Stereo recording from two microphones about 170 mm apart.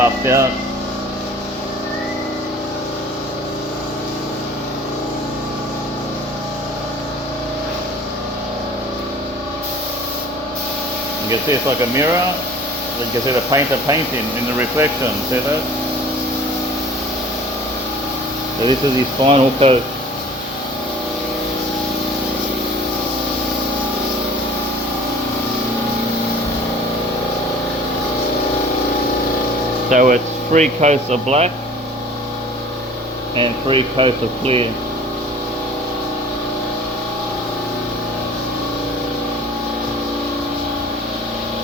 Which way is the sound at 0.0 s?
15° right (ahead or behind).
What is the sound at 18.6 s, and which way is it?
Speech, 25° right (ahead or behind).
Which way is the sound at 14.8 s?
20° right (ahead or behind).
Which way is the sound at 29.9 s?
50° right (ahead or behind).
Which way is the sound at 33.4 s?
30° right (ahead or behind).